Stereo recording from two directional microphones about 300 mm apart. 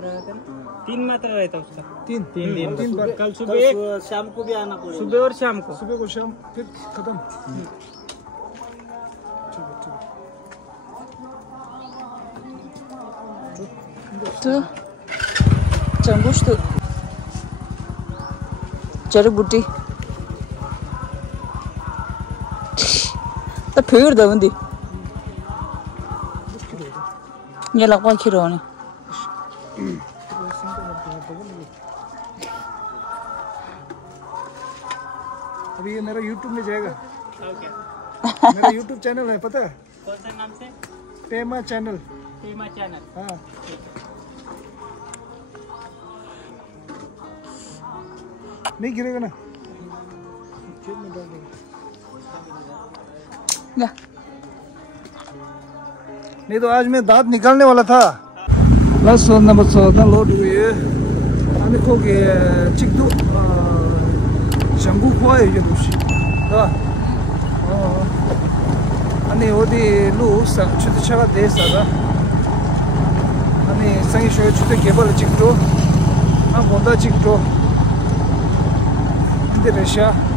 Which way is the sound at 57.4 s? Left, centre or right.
Centre.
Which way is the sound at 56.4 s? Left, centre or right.
Centre.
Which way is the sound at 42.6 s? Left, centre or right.
Centre.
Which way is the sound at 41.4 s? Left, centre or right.
Centre.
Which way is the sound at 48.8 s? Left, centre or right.
Centre.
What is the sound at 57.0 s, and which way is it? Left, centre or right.
A man's voice, centre.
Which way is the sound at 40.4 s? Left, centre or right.
Right.